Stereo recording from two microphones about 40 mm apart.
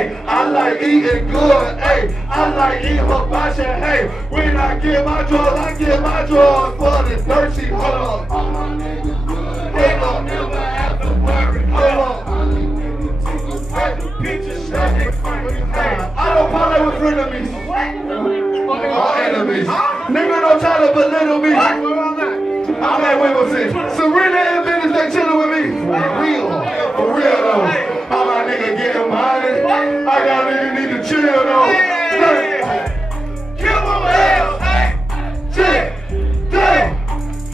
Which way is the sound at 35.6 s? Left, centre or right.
Centre.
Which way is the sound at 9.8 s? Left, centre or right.
Centre.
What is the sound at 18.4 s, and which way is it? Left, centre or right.
Music, centre.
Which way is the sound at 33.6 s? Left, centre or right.
Centre.